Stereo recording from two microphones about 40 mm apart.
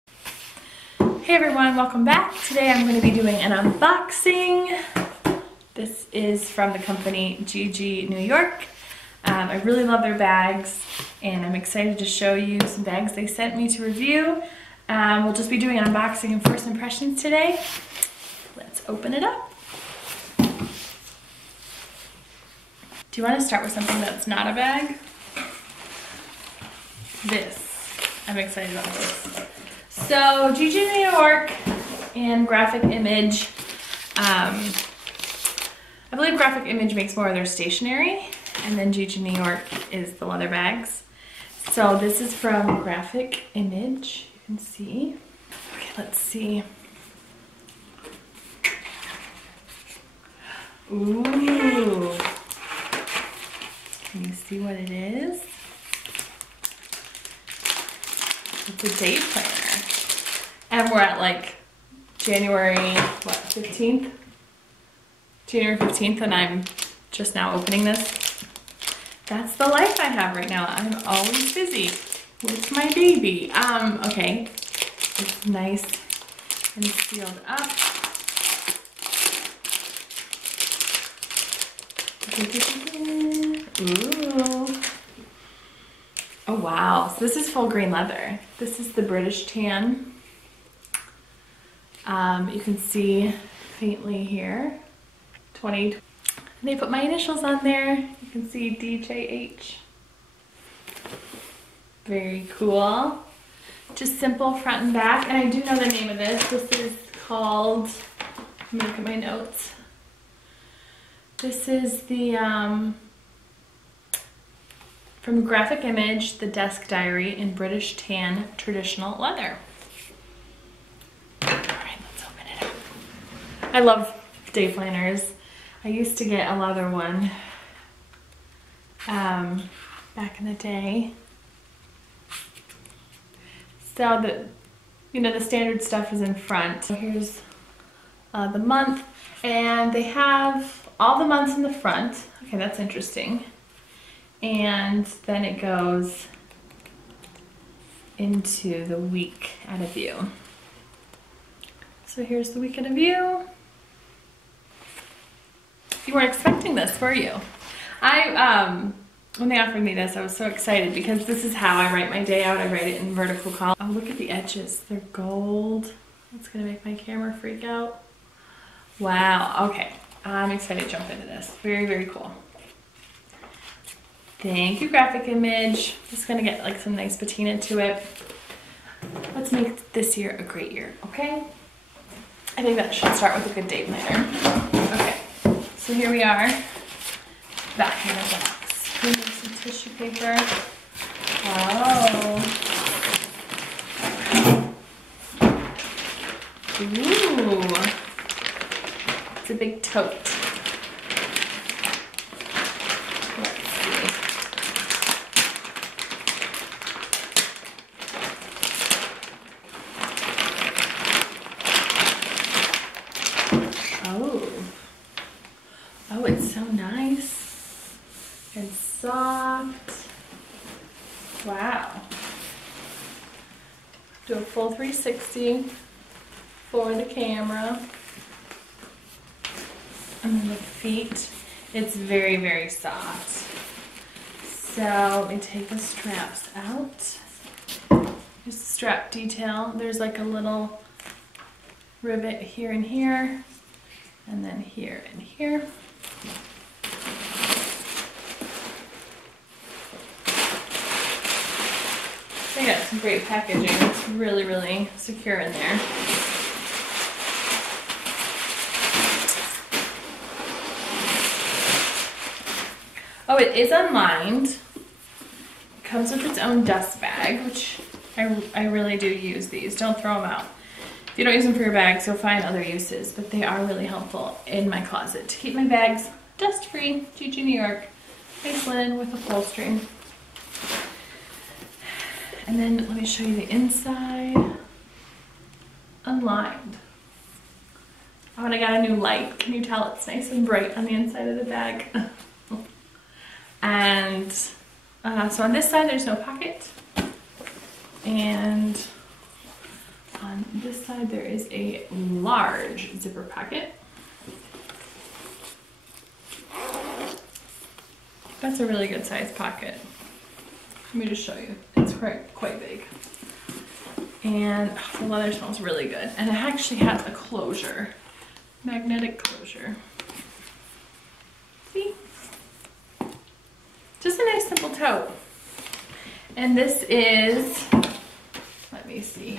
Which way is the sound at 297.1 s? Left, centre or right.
Centre.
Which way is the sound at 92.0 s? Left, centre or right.
Centre.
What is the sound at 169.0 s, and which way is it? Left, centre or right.
Speech, centre.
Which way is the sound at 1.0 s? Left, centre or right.
Centre.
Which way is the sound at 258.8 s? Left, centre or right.
Centre.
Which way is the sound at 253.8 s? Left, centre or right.
Right.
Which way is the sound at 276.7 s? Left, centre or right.
Left.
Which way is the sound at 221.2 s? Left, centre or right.
Centre.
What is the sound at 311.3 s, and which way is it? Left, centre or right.
Speech, centre.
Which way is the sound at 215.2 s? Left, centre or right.
Right.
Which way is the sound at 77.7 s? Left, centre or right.
Centre.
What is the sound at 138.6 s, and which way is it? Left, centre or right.
Speech, left.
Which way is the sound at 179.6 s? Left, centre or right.
Centre.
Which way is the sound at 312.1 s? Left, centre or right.
Centre.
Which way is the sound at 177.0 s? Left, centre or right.
Left.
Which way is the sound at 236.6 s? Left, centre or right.
Left.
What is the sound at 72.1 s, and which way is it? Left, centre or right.
Crumpling, centre.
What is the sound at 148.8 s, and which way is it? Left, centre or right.
A woman's voice, centre.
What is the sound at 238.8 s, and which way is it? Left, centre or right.
Speech, centre.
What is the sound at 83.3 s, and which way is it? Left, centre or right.
Humming, centre.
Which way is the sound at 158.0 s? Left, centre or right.
Centre.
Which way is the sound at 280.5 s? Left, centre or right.
Centre.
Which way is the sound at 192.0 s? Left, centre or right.
Centre.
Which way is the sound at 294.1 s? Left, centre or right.
Centre.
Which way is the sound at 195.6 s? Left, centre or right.
Centre.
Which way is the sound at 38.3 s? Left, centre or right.
Right.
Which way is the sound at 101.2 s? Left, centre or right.
Centre.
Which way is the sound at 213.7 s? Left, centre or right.
Right.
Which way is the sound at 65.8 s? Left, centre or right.
Centre.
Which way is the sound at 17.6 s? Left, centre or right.
Centre.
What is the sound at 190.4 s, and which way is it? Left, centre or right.
Speech, right.